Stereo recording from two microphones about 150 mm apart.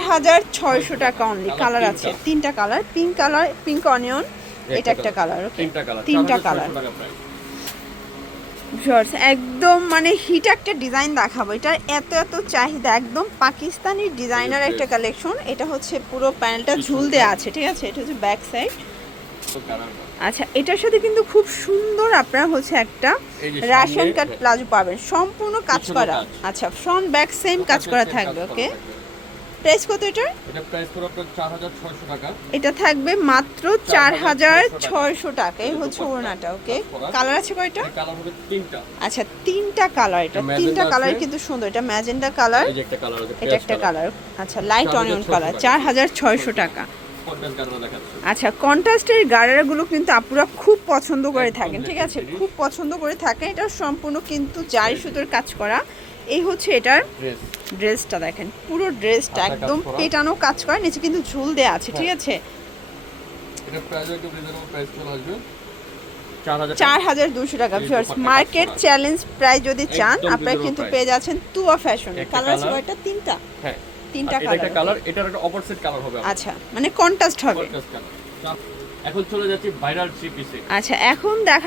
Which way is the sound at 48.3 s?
10° right (ahead or behind).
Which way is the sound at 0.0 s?
Centre (ahead or behind).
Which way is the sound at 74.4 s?
15° right (ahead or behind).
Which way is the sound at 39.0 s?
Centre (ahead or behind).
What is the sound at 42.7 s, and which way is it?
Speech, 40° right (ahead or behind).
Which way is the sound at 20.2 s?
10° right (ahead or behind).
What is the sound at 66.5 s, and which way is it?
A woman's voice, centre (ahead or behind).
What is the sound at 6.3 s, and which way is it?
Speech, 10° left (ahead or behind).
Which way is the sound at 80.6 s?
5° right (ahead or behind).